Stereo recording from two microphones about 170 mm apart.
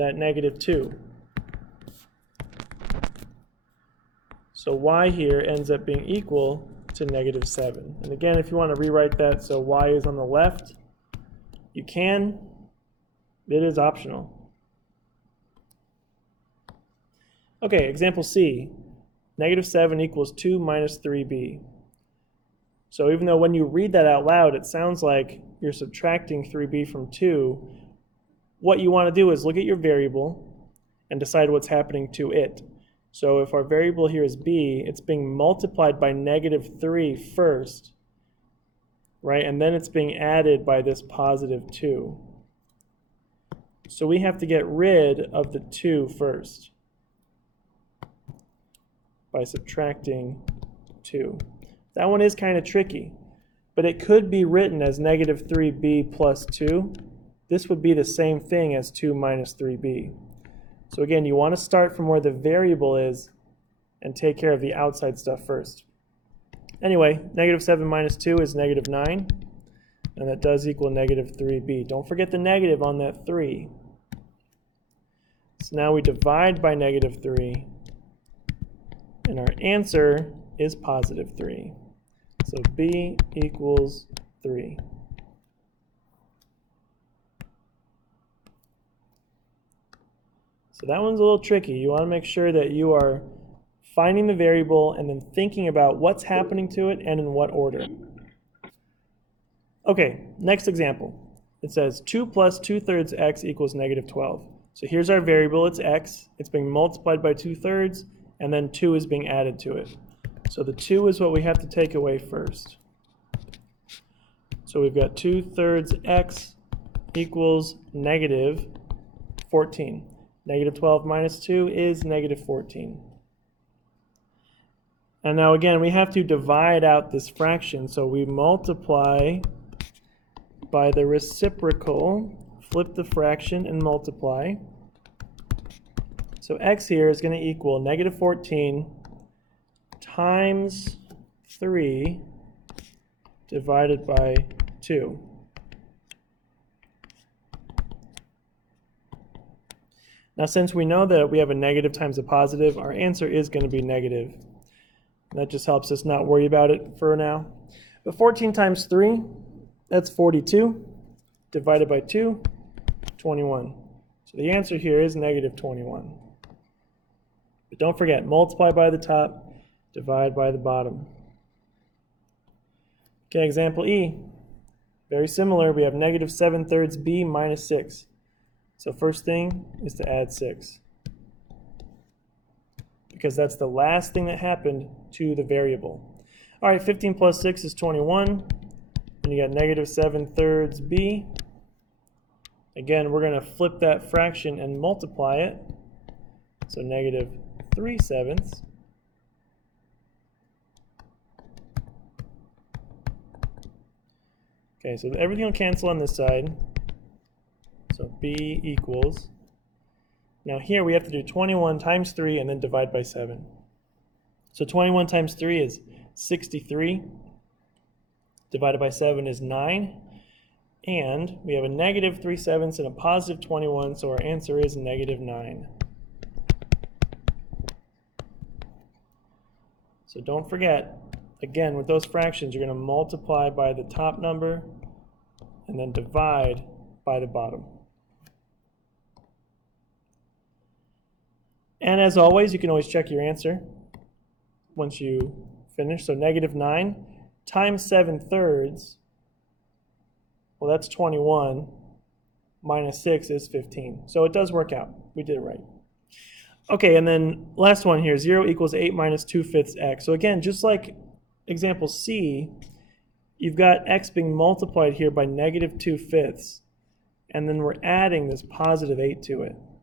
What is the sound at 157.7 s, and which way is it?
Speech, 25° right (ahead or behind).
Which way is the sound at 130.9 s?
45° right (ahead or behind).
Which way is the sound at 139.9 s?
55° right (ahead or behind).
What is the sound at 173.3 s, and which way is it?
Speech, 40° right (ahead or behind).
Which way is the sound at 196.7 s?
45° right (ahead or behind).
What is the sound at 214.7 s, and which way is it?
Speech, 45° right (ahead or behind).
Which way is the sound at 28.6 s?
50° right (ahead or behind).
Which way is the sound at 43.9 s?
55° right (ahead or behind).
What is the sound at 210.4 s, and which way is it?
Speech, 45° right (ahead or behind).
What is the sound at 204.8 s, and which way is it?
Speech, 40° right (ahead or behind).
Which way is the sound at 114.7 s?
45° right (ahead or behind).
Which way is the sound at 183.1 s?
45° right (ahead or behind).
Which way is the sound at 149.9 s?
45° right (ahead or behind).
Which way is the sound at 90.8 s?
50° right (ahead or behind).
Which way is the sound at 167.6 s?
50° right (ahead or behind).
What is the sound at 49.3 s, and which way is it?
Speech, 50° right (ahead or behind).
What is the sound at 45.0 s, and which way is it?
Speech, 55° right (ahead or behind).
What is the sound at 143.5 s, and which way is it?
Speech, 50° right (ahead or behind).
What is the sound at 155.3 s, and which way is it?
Speech, 55° right (ahead or behind).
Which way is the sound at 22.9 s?
50° right (ahead or behind).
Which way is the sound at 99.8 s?
50° right (ahead or behind).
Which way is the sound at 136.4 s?
50° right (ahead or behind).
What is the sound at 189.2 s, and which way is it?
Speech, 40° right (ahead or behind).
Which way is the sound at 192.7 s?
50° right (ahead or behind).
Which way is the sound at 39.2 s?
50° right (ahead or behind).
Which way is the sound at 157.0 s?
30° right (ahead or behind).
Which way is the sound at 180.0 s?
40° right (ahead or behind).